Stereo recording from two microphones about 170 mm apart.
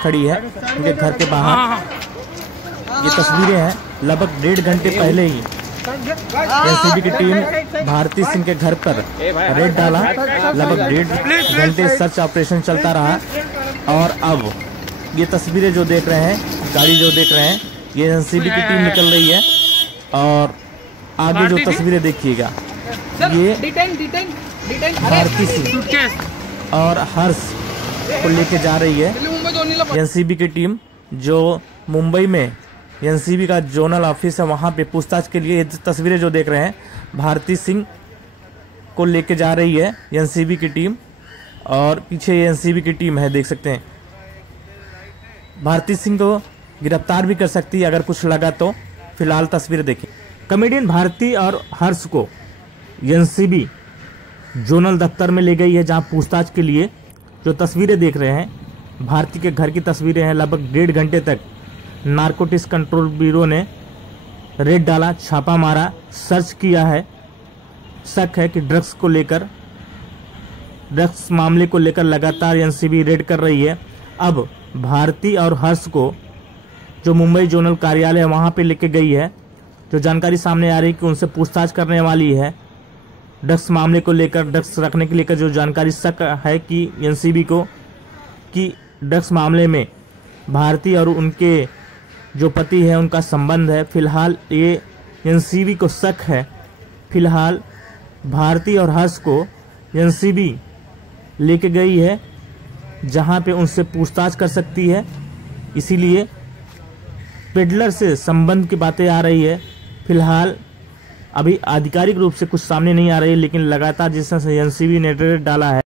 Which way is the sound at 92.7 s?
25° right (ahead or behind).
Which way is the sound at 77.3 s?
25° right (ahead or behind).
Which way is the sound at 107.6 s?
25° right (ahead or behind).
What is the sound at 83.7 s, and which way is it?
Speech, 25° right (ahead or behind).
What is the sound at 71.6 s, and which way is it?
Speech, 25° right (ahead or behind).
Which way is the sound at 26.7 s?
25° right (ahead or behind).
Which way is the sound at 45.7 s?
25° right (ahead or behind).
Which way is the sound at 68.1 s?
25° right (ahead or behind).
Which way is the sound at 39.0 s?
25° right (ahead or behind).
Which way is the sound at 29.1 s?
20° right (ahead or behind).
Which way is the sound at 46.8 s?
25° right (ahead or behind).